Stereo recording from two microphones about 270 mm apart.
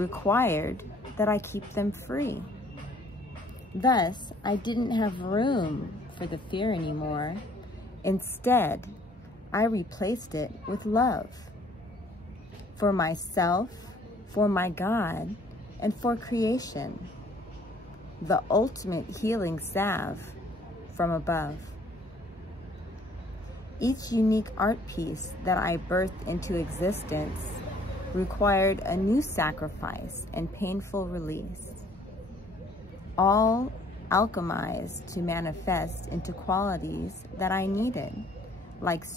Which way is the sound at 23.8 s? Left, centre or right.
Centre.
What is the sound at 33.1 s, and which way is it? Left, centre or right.
A woman's voice, centre.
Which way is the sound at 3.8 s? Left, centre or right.
Centre.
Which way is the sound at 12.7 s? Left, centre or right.
Centre.